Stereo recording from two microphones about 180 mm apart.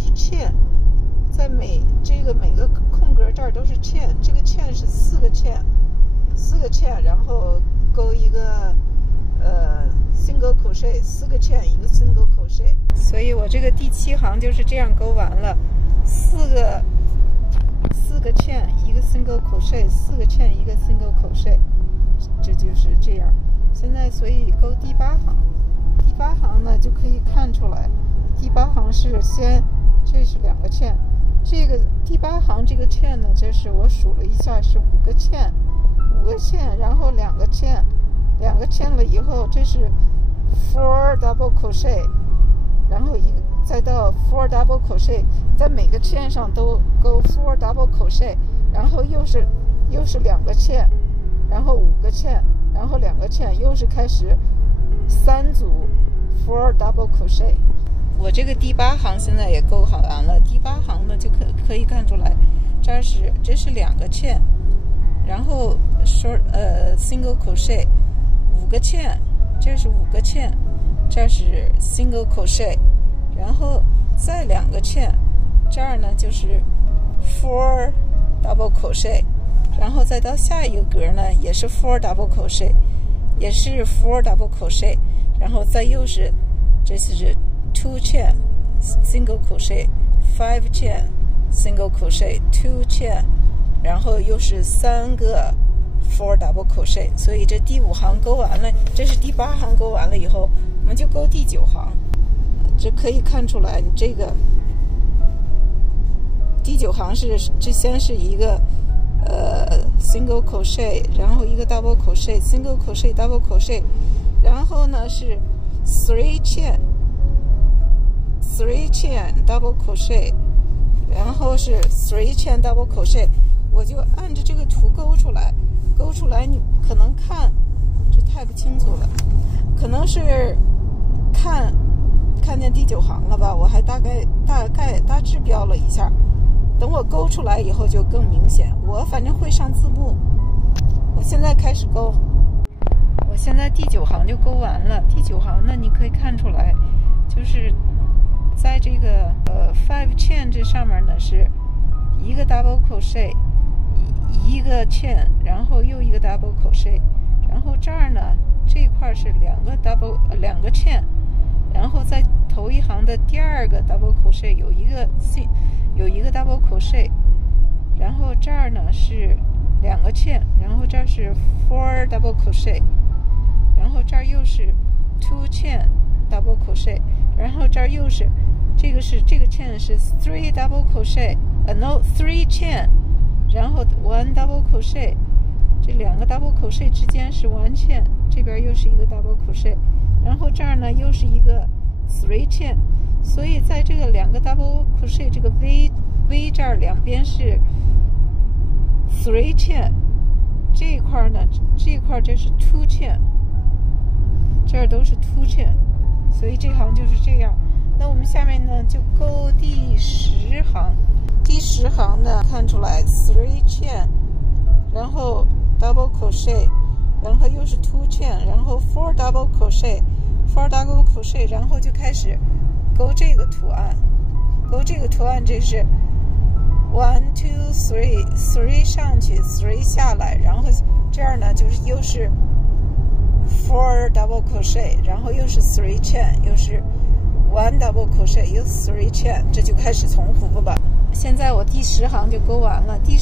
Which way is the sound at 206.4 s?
Centre (ahead or behind).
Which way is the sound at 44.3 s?
50° right (ahead or behind).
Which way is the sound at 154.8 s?
5° right (ahead or behind).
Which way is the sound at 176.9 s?
Centre (ahead or behind).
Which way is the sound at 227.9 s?
5° left (ahead or behind).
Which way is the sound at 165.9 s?
5° right (ahead or behind).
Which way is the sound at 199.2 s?
Centre (ahead or behind).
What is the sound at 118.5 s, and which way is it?
Speech, centre (ahead or behind).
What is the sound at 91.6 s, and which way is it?
Speech, 5° left (ahead or behind).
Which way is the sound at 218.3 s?
Centre (ahead or behind).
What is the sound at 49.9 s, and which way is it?
Speech, 50° right (ahead or behind).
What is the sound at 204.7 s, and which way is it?
Speech, centre (ahead or behind).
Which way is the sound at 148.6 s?
5° right (ahead or behind).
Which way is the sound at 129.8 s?
Centre (ahead or behind).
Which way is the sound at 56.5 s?
60° right (ahead or behind).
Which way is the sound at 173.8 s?
Centre (ahead or behind).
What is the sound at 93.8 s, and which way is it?
A woman's voice, centre (ahead or behind).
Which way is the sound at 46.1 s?
50° right (ahead or behind).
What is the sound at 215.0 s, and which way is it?
Speech, 5° left (ahead or behind).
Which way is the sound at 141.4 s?
Centre (ahead or behind).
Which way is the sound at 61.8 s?
5° left (ahead or behind).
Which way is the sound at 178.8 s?
5° right (ahead or behind).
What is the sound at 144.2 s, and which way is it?
Speech, 5° right (ahead or behind).